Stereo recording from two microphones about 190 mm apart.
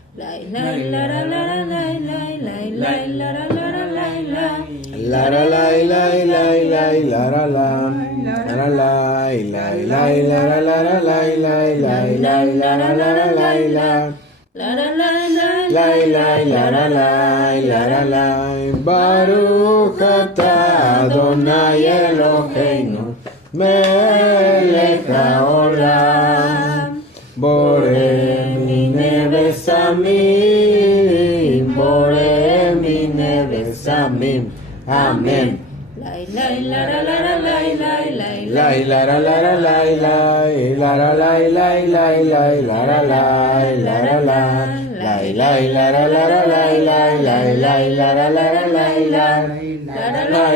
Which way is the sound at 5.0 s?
40° left (ahead or behind).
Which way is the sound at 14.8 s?
40° left (ahead or behind).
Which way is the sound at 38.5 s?
40° left (ahead or behind).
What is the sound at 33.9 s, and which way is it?
Mantra, 40° left (ahead or behind).